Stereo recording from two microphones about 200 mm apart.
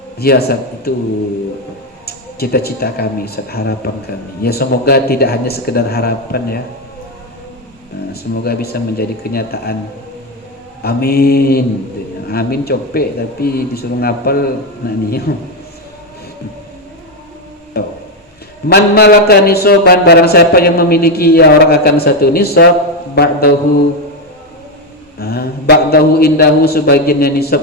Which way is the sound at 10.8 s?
50° left (ahead or behind).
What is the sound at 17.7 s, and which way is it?
A man's voice, 50° left (ahead or behind).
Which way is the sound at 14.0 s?
50° left (ahead or behind).